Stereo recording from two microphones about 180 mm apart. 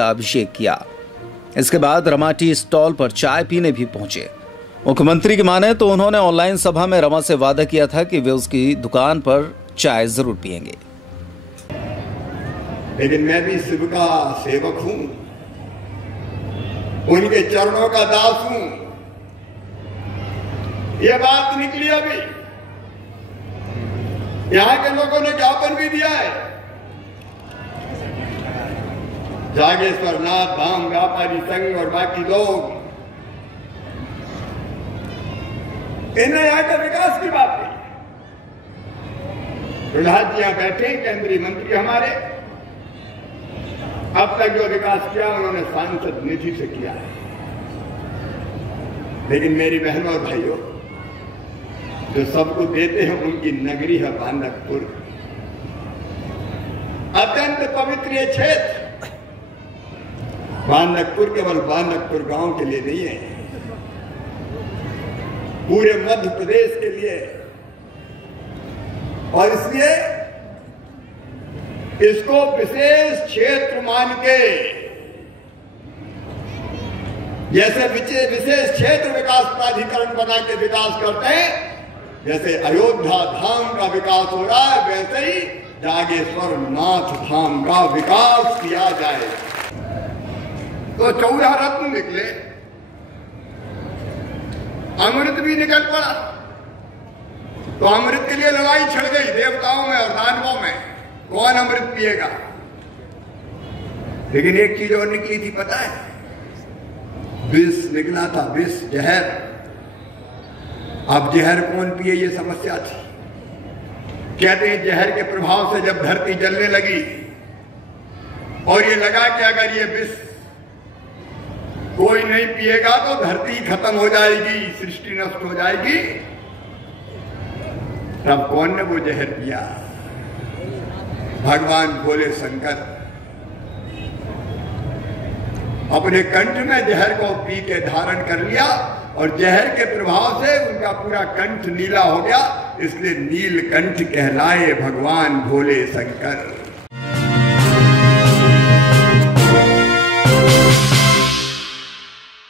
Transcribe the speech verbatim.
अभिषेक किया। इसके बाद रमा टी स्टॉल पर चाय पीने भी पहुंचे। मुख्यमंत्री की माने तो उन्होंने ऑनलाइन सभा में रमा से वादा किया था कि वे उसकी दुकान पर चाय जरूर पिएंगे। लेकिन मैं भी शिव का सेवक हूं, उनके चरणों का दास हूं। यह बात निकली अभी, यहां के लोगों ने ज्ञापन भी दिया है। जागेश्वर नाथ धाम व्यापारी संघ और बाकी लोग इन्हें यहां के विकास की बात कही। प्रहलाद जी यहां बैठे, केंद्रीय मंत्री हमारे, अब तक जो विकास किया उन्होंने सांसद निधि से किया है। लेकिन मेरी बहनों और भाइयों, जो सबको देते हैं उनकी नगरी है बांदकपुर। अत्यंत पवित्र ये क्षेत्र बांदकपुर केवल बांदकपुर गांव के लिए नहीं है, पूरे मध्य प्रदेश के लिए। और इसलिए इसको विशेष क्षेत्र मान के, जैसे विशेष क्षेत्र विकास प्राधिकरण बना के विकास करते हैं, जैसे अयोध्या धाम का विकास हो रहा है, वैसे ही जागेश्वर नाथ धाम का विकास किया जाए। तो चौदह रत्न निकले, अमृत भी निकल पड़ा। तो अमृत के लिए लड़ाई छिड़ गई देवताओं में और दानवों में, कौन अमृत पिएगा। लेकिन एक चीज और निकली थी, पता है, विष निकला था, विष, जहर। अब जहर कौन पिए ये समस्या थी। कहते हैं जहर के प्रभाव से जब धरती जलने लगी और ये लगा कि अगर ये विष कोई नहीं पिएगा तो धरती खत्म हो जाएगी, सृष्टि नष्ट हो जाएगी, तब कौन ने वो जहर पिया। भगवान भोले शंकर अपने कंठ में जहर को पी के धारण कर लिया और जहर के प्रभाव से उनका पूरा कंठ नीला हो गया, इसलिए नीलकंठ कहलाए भगवान भोले शंकर।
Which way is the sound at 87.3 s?
5° left (ahead or behind).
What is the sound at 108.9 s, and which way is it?
A man's voice, 10° left (ahead or behind).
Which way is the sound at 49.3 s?
10° left (ahead or behind).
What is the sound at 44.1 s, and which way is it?
A man's voice, 5° left (ahead or behind).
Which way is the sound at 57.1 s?
5° left (ahead or behind).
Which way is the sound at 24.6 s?
5° left (ahead or behind).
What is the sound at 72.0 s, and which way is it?
A man's voice, 5° left (ahead or behind).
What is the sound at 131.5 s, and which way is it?
A man's voice, 10° left (ahead or behind).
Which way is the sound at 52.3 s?
10° left (ahead or behind).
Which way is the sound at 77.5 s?
5° left (ahead or behind).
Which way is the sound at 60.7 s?
5° left (ahead or behind).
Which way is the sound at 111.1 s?
10° left (ahead or behind).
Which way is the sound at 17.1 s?
5° left (ahead or behind).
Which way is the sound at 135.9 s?
10° left (ahead or behind).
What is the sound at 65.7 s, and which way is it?
A man's voice, 5° left (ahead or behind).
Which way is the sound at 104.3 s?
10° left (ahead or behind).